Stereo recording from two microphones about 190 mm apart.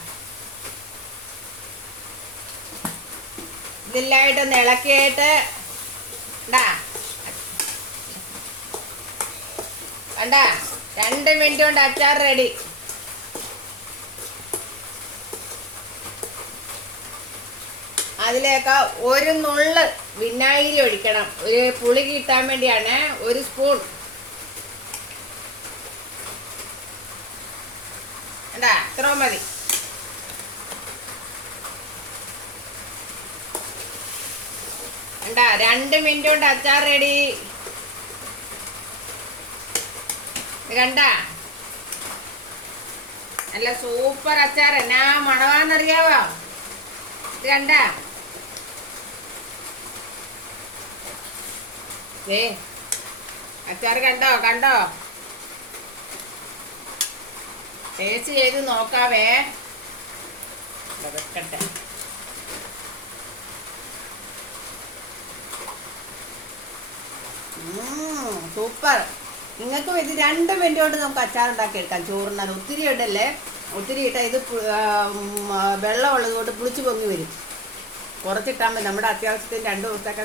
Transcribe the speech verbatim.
ഇതെല്ലായിട്ടൊന്ന് ഇളക്കിയിട്ട് കണ്ടാ കണ്ടാ രണ്ട് മിനിറ്റ് കൊണ്ട് അച്ചാർ റെഡി. അതിലേക്ക് ഒരു നുള്ള് വിനാഗിരി ഒഴിക്കണം. ഒരു പുളി കിട്ടാൻ വേണ്ടിയാണ്. ഒരു സ്പൂൺ കണ്ടാ ഇത്ര മതി. കണ്ടാ രണ്ട് മിനിറ്റ് കൊണ്ട് അച്ചാർ റെഡി. കണ്ടാ നല്ല സൂപ്പർ അച്ചാർ. എന്നാ മണവാന്നറിയാവോ? ഇത് കണ്ടാ ഏ അച്ചാർ കണ്ടോ കണ്ടോ ടേസ്റ്റ് ചെയ്ത് നോക്കാവേ. വെക്കട്ടെ. സൂപ്പർ. നിങ്ങൾക്കും ഇത് രണ്ട് മിനിറ്റ് കൊണ്ട് നമുക്ക് അച്ചാർ ഉണ്ടാക്കി എടുക്കാം. ചോറിനത് ഒത്തിരി ഇടല്ലേ. ഒത്തിരി ഇട്ടാൽ ഇത് വെള്ളം ഉള്ളത് കൊണ്ട് പുളിച്ച് പൊങ്ങി വരും. കുറച്ചിട്ടാൽ മതി. നമ്മുടെ അത്യാവശ്യത്തിന് രണ്ട് ദിവസത്തേക്ക്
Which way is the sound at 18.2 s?
10° right (ahead or behind).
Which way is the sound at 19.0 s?
Centre (ahead or behind).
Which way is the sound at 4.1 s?
35° right (ahead or behind).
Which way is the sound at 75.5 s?
15° right (ahead or behind).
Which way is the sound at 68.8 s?
15° right (ahead or behind).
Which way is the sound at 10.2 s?
25° right (ahead or behind).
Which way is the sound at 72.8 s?
20° right (ahead or behind).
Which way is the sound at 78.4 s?
10° right (ahead or behind).